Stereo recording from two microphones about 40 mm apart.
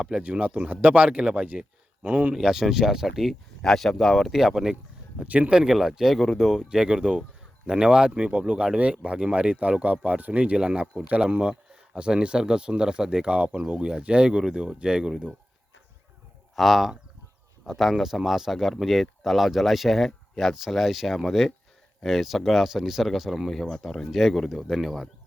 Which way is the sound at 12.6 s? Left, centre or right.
Right.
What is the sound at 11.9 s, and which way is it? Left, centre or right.
Speech, right.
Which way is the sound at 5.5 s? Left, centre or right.
Right.